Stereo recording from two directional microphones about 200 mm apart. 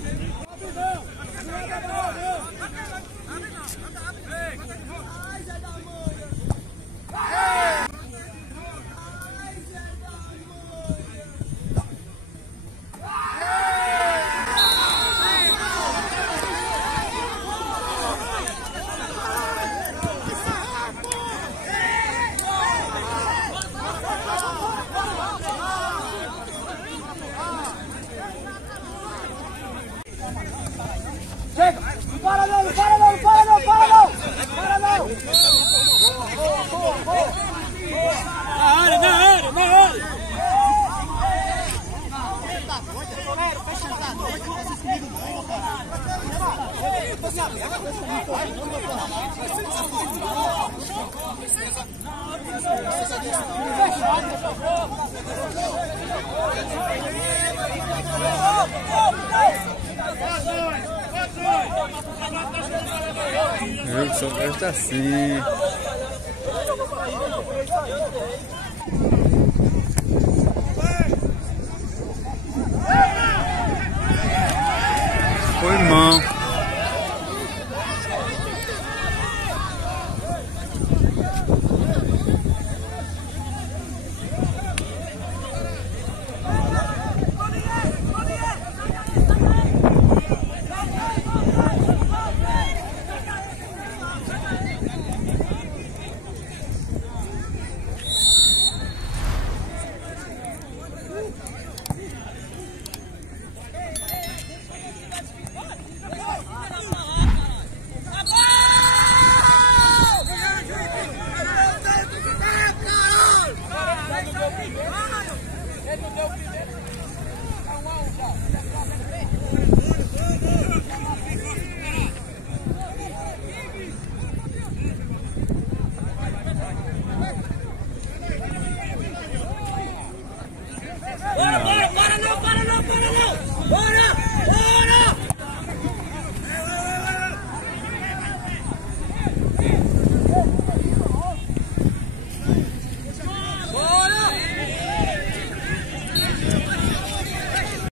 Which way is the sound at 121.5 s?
40° left (ahead or behind).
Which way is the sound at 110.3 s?
20° left (ahead or behind).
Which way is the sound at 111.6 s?
60° left (ahead or behind).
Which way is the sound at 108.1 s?
50° left (ahead or behind).